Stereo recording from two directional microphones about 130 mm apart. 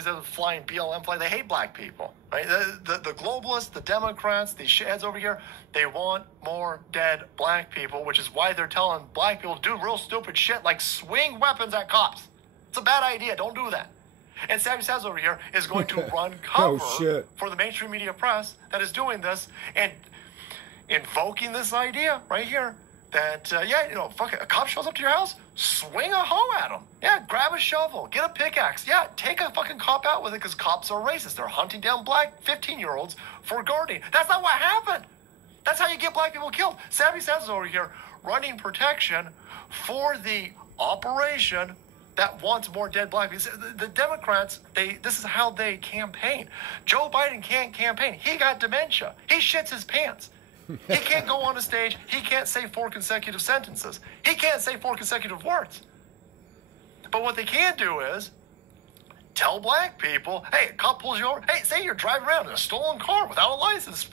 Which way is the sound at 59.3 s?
20° right (ahead or behind).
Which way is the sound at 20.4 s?
15° right (ahead or behind).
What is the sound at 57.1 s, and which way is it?
Speech, 25° right (ahead or behind).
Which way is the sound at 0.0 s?
25° right (ahead or behind).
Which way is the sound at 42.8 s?
25° right (ahead or behind).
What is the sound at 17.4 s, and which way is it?
Speech, 20° right (ahead or behind).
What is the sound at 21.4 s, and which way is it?
Speech, 20° right (ahead or behind).